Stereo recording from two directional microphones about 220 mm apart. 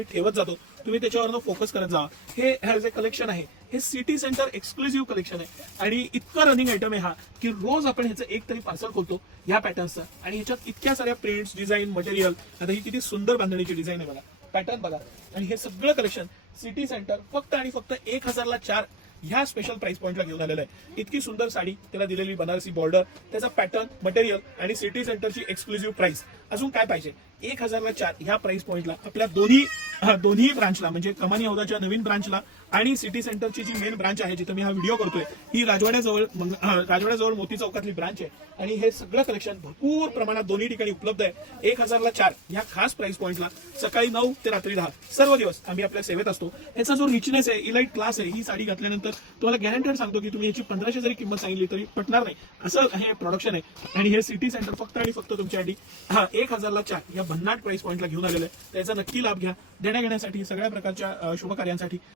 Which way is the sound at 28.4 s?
45° right (ahead or behind).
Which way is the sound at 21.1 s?
40° right (ahead or behind).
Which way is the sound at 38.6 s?
40° right (ahead or behind).